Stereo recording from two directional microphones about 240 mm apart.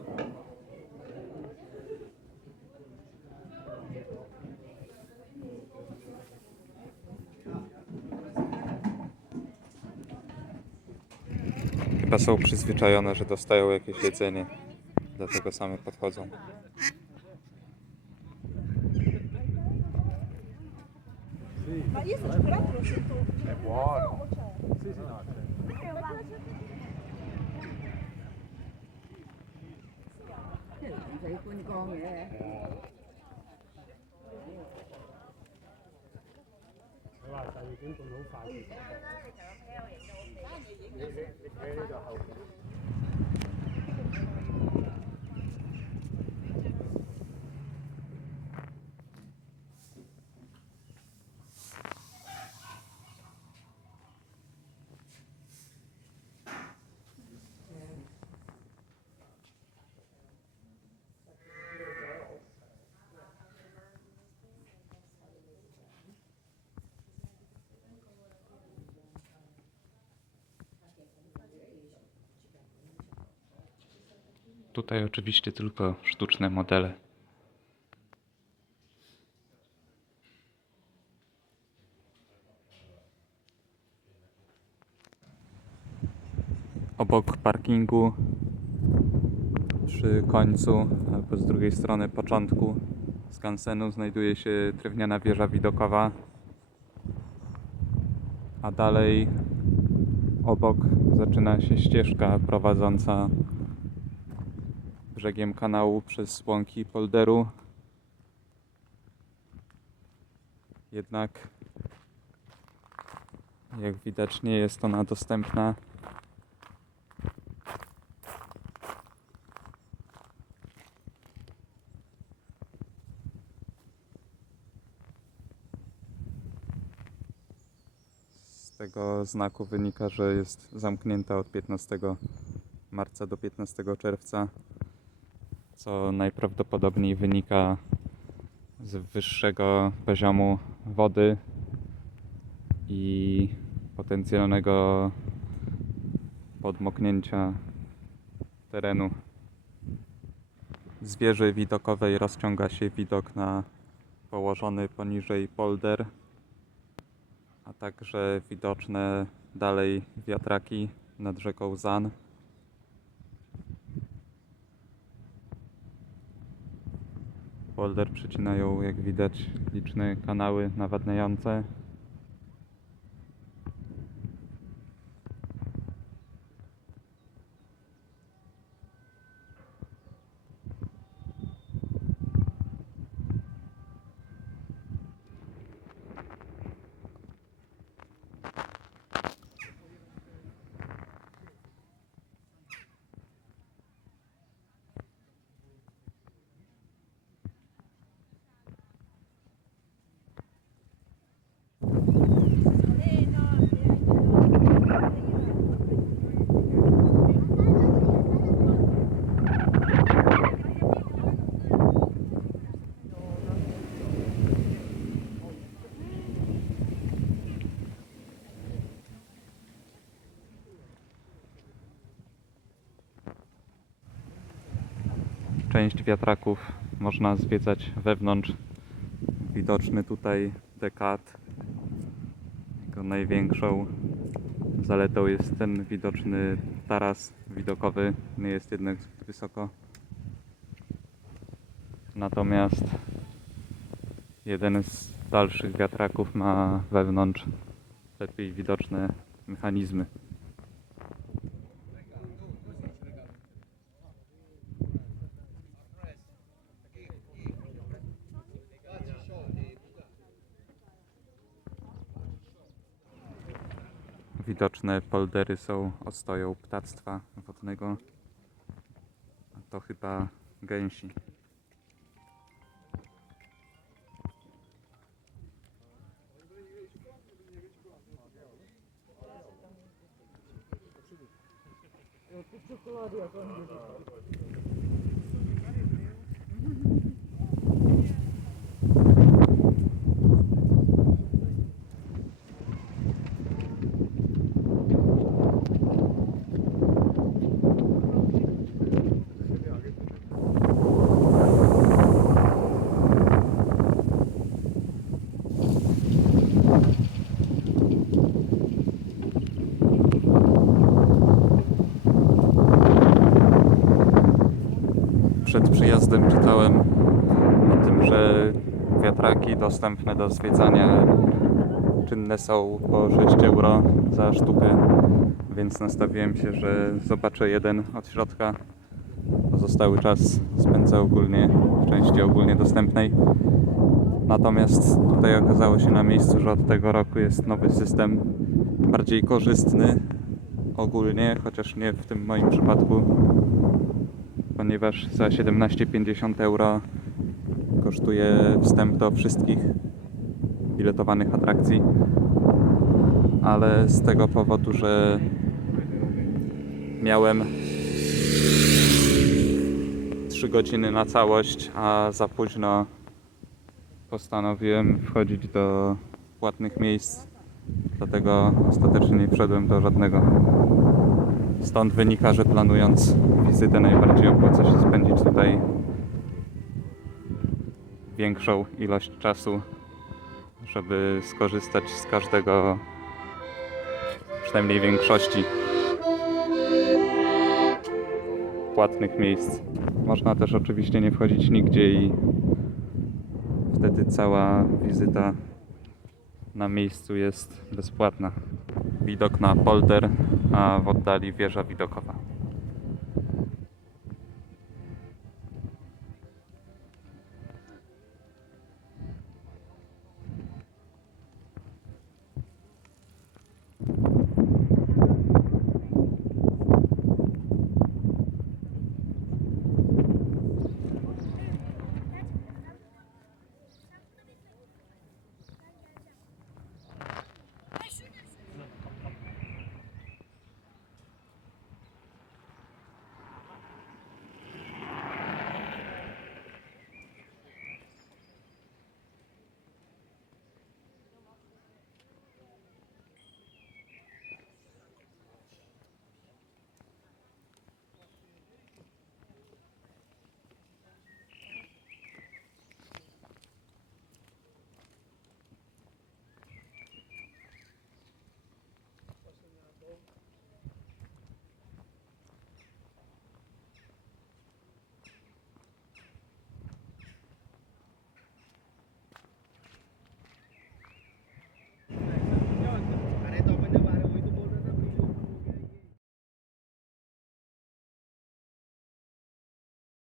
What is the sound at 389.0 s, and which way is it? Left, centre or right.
Speech, centre.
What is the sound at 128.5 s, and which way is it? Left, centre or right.
Speech, centre.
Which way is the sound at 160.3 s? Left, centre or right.
Centre.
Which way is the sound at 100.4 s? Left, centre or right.
Centre.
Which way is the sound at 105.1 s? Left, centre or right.
Centre.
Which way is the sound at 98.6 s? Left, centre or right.
Centre.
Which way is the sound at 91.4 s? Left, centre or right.
Centre.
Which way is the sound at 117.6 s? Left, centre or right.
Centre.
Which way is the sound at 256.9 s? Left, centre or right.
Right.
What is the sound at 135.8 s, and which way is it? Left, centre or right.
Speech, right.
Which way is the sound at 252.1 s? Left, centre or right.
Right.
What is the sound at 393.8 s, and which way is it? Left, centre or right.
Speech, centre.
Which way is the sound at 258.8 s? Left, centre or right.
Right.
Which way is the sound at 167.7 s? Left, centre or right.
Centre.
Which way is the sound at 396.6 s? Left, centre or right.
Centre.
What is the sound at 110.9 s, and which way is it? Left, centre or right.
Speech, centre.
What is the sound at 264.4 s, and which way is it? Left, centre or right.
Speech, centre.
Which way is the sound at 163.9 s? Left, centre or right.
Right.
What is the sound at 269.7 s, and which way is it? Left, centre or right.
Speech, centre.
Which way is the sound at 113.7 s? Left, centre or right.
Centre.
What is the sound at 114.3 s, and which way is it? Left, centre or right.
Zipper, centre.